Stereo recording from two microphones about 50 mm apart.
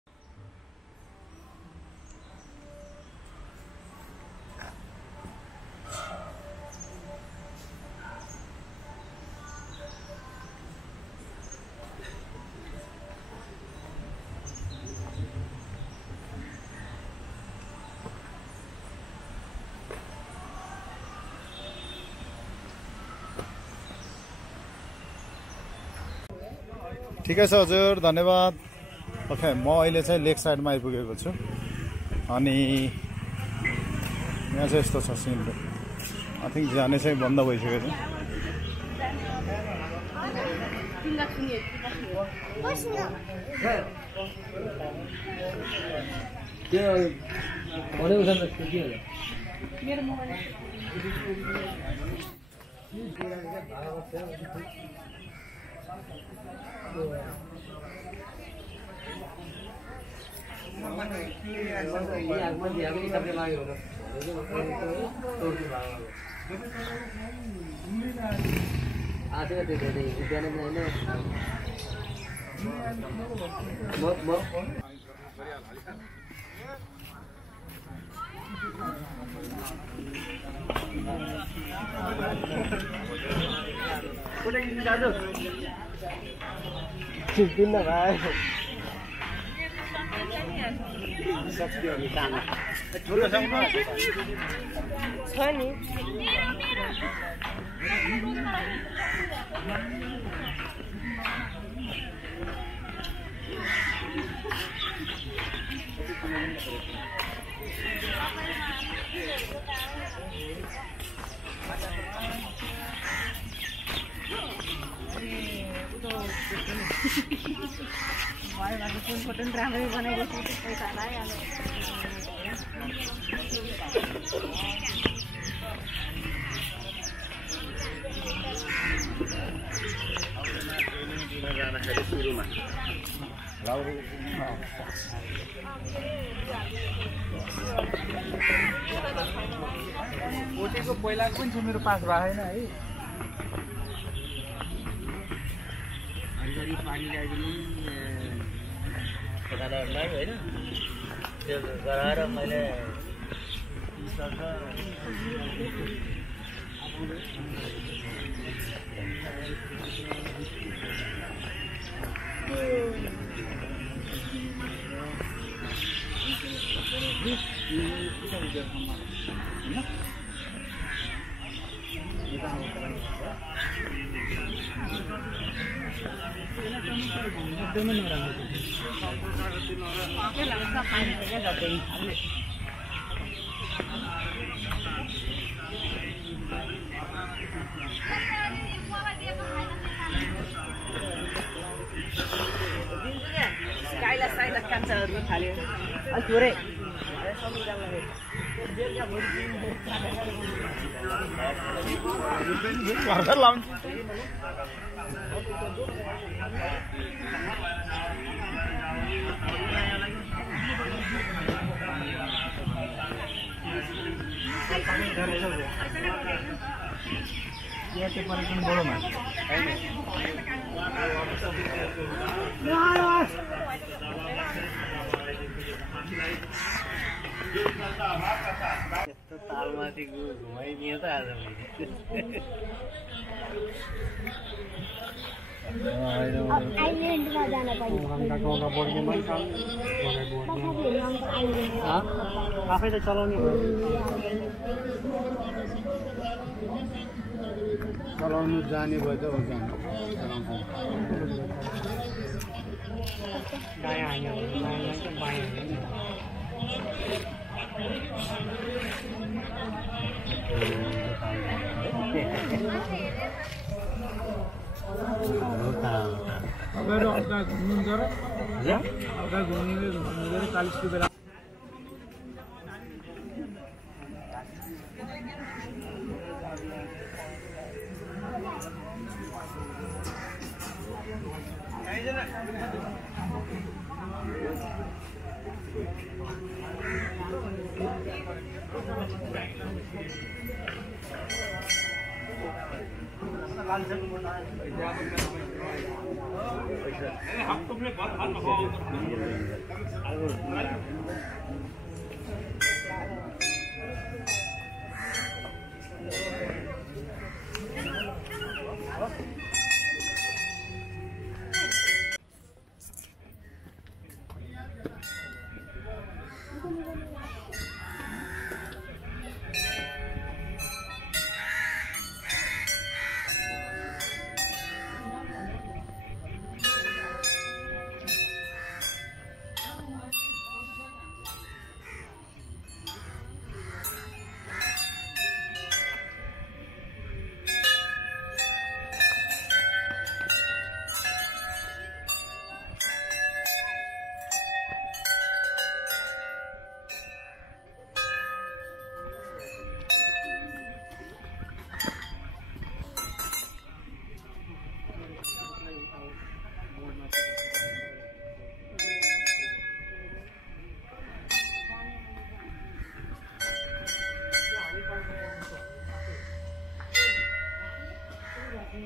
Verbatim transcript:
ठिकै छ हजुर, धन्यवाद। ओके, म अहिले चाहिँ लेक साइडमा आइपुगेको छु अनि यहाँ चाहिँ यस्तो छ सिन। आई थिङ्क जाने चाहिँ बन्द भइसकेको छ। चिप्पिन्न भाइ छ नि। फोटो राम्ररी बनाइदिएको पैसा लगाइहाल्यो। सुरुमा कोटीको पहिला कुन छ मेरो पास भएन है। घरिघरि पानी ल्याइदिनु ठेकादारलाई होइन, त्यो गराएर मैले एकदमै नराम्रो Skyla Skyla cancer berhalih. Alture. Warga lawan. Ya cepat kan bola mas. ताल माथि घुमाइदियो त आज आइल्यान्डमा जान पर्छ आफै त चलाउने हो चलाउनु जाने भयो त हो जानु दायाँ आयो दायाँ चाहिँ बायाँ तपाईँहरू हप्ता घुम्नुहुन्छ र हप्ता घुम्ने घुम्नु चालिस रुपियाँ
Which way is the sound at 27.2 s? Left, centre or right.
Left.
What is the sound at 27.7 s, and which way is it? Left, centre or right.
Speech, left.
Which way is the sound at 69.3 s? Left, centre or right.
Centre.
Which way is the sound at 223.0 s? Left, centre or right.
Centre.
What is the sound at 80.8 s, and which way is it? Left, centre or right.
Speech, centre.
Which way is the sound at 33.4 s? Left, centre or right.
Centre.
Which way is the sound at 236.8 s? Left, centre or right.
Right.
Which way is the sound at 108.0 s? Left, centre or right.
Centre.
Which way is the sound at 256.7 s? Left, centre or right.
Centre.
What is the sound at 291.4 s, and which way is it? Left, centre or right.
Train, centre.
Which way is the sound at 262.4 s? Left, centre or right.
Centre.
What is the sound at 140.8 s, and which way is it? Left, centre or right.
Speech, centre.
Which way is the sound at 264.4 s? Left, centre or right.
Left.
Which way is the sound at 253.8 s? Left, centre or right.
Centre.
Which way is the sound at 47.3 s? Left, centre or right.
Centre.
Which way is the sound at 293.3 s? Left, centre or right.
Centre.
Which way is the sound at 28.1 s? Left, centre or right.
Left.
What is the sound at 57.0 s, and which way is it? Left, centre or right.
Speech, left.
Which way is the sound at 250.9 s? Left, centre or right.
Centre.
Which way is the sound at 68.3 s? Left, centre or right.
Centre.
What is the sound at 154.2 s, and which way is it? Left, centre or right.
Speech, centre.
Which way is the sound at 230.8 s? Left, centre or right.
Right.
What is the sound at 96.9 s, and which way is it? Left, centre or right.
Speech, centre.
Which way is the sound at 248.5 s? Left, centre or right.
Centre.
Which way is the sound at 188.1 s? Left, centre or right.
Centre.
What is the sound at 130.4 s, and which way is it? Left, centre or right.
Bird, centre.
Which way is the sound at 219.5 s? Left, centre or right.
Centre.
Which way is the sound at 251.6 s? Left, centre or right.
Centre.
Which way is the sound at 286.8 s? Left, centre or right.
Centre.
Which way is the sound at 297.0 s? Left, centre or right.
Centre.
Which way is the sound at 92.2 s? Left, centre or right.
Centre.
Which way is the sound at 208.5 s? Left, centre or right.
Centre.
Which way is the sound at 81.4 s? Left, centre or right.
Centre.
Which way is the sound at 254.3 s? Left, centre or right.
Centre.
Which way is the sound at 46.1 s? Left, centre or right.
Centre.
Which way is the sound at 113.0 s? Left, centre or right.
Centre.